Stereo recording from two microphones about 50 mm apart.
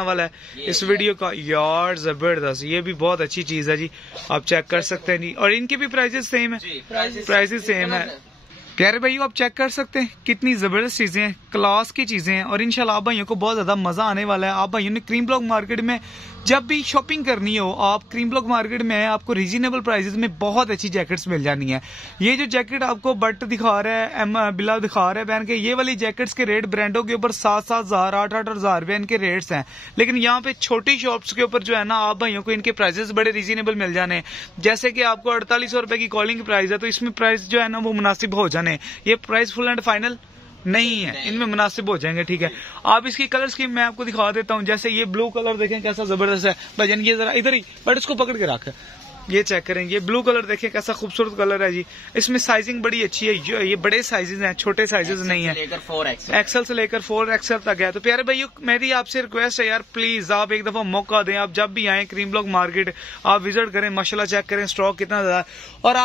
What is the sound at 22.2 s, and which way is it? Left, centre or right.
A man's voice, centre.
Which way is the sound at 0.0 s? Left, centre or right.
Centre.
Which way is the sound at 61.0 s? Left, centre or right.
Right.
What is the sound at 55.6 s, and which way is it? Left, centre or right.
Speech, left.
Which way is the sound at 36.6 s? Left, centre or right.
Right.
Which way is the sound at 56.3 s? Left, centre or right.
Right.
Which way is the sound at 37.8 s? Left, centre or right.
Right.